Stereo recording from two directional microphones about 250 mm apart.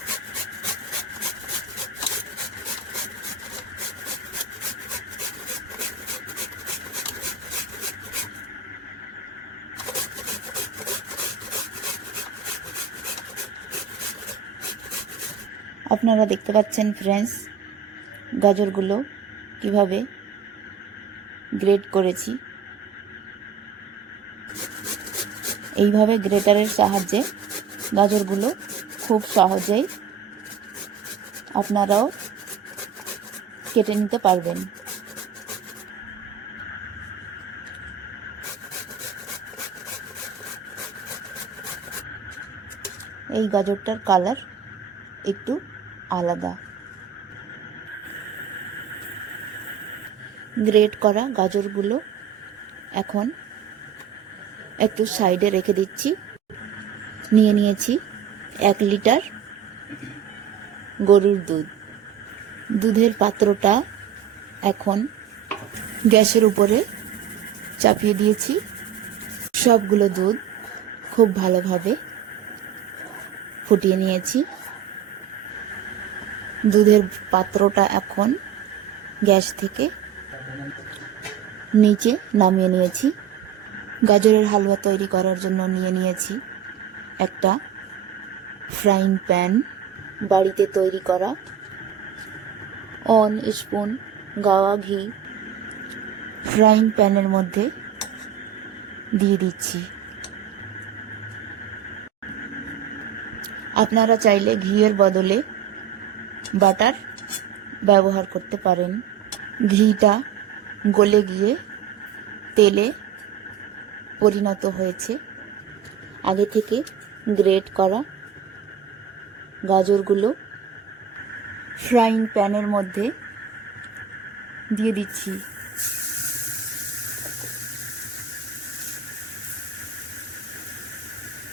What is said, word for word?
আপনারা দেখতে পাচ্ছেন ফ্রেন্ডস, গাজরগুলো কিভাবে গ্রেট করেছি। এইভাবে গ্রেটারের সাহায্যে গাজরগুলো খুব সহজেই আপনারাও কেটে নিতে পারবেন। এই গাজরটার কালার একটু আলাদা। গ্রেট করা গাজরগুলো এখন একটু সাইডে রেখে দিচ্ছি। নিয়ে নিয়েছি এক লিটার গরুর দুধ। দুধের পাত্রটা এখন গ্যাসের উপরে চাপিয়ে দিয়েছি। সবগুলো দুধ খুব ভালোভাবে ফুটিয়ে নিয়েছি। দুধের পাত্রটা এখন গ্যাস থেকে নিচে নামিয়ে নিয়েছি। গাজরের হালুয়া তৈরি করার জন্য নিয়ে নিয়েছি একটা ফ্রাইং প্যান। বাড়িতে তৈরি করা ওয়ান স্পুন গাওয়া ঘি ফ্রাইং প্যানের মধ্যে দিয়ে দিচ্ছি। আপনারা চাইলে ঘিয়ের বদলে বাটার ব্যবহার করতে পারেন। ঘিটা গলে গিয়ে তেলে পরিণত হয়েছে। আগে থেকে গ্রেট করা গাজরগুলো ফ্রাইং প্যানের মধ্যে দিয়ে দিচ্ছি।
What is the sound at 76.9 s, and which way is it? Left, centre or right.
Speech, right.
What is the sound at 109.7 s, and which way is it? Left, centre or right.
Speech, right.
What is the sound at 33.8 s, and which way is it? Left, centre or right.
Speech, centre.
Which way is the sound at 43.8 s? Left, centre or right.
Centre.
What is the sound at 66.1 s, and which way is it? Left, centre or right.
Speech, right.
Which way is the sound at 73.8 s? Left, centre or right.
Right.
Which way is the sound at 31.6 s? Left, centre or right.
Centre.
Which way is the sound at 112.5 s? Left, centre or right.
Right.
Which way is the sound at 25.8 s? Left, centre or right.
Right.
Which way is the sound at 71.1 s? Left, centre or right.
Right.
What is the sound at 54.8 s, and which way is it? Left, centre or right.
A woman's voice, right.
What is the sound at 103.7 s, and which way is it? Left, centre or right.
A woman's voice, right.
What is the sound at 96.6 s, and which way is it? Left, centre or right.
Speech, right.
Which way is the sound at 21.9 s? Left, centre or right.
Right.